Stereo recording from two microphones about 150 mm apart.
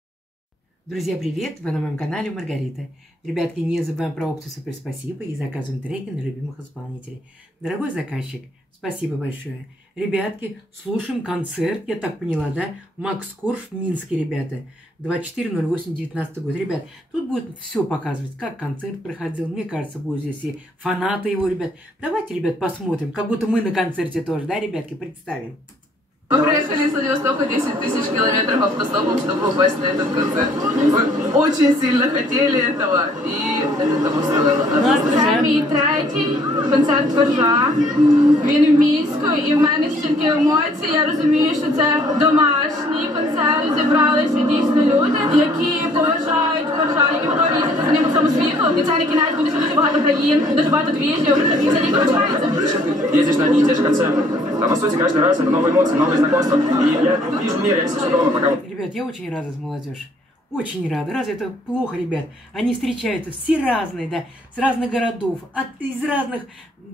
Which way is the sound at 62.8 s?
5° right (ahead or behind).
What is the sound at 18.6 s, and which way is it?
Speech, 5° left (ahead or behind).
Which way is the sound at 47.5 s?
25° right (ahead or behind).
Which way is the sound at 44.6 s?
25° right (ahead or behind).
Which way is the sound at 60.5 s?
Centre (ahead or behind).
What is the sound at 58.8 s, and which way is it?
A woman's voice, centre (ahead or behind).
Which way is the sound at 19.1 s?
5° right (ahead or behind).